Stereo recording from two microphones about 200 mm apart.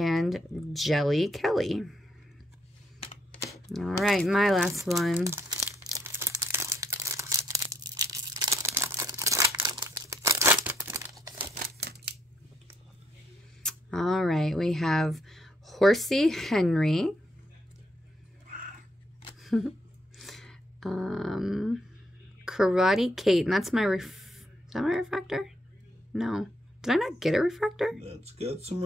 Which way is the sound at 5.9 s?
10° right (ahead or behind).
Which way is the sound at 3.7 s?
Centre (ahead or behind).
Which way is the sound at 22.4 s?
5° right (ahead or behind).